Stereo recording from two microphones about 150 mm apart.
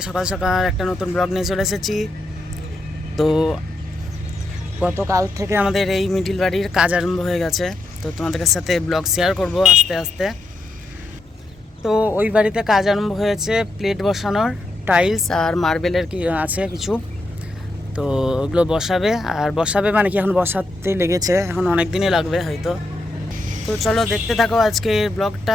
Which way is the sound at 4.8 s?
15° right (ahead or behind).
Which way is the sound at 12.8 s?
Centre (ahead or behind).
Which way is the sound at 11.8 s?
5° right (ahead or behind).